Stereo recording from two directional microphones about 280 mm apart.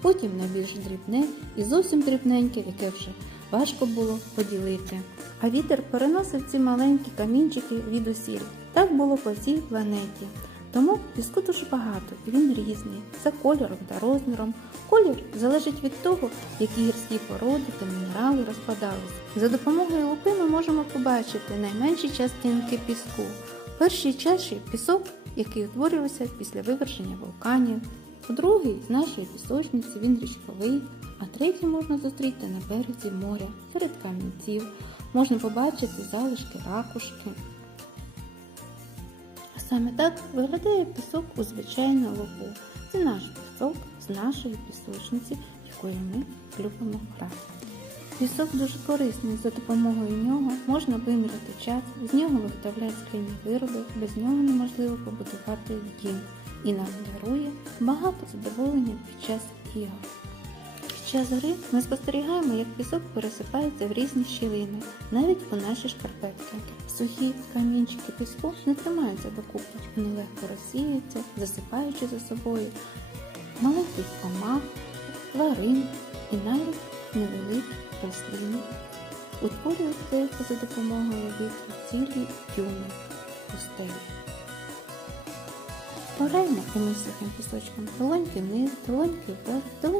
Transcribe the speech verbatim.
потім на більш дрібне і зовсім дрібненьке, яке вже важко було поділити. А вітер переносив ці маленькі камінчики відусіль. Так було по всій планеті. Тому піску дуже багато, і він різний, за кольором та розміром. Колір залежить від того, які гірські породи та мінерали розпадались. За допомогою лупи ми можемо побачити найменші частинки піску. В першій чаші пісок, який утворювався після виверження вулканів. У другій з нашої пісочниці він річковий, а третій можна зустріти на березі моря, серед камінців. Можна побачити залишки ракушки. Саме так виглядає пісок у звичайну лупу. Це наш пісок з нашої пісочниці, якою ми любимо грати. Пісок дуже корисний, за допомогою нього можна виміряти час, з нього виготовляють скляні вироби, без нього неможливо побудувати дім. І нам дарує багато задоволення під час ігор. Під час гри ми спостерігаємо, як пісок пересипається в різні щілини, навіть у наші шкарпетки. Сухі камінчики піску не тримаються докупи, вони легко розсіюються, засипаючи за собою маленьких комах, тварин і навіть невеликі рослини. Утворюють за допомогою вітру цілі дюни пустелі. Пограємо і ми сухим пісочком долоньки вниз, долоньки вверх, долоньки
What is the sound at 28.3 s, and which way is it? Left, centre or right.
Speech, centre.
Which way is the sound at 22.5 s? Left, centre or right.
Centre.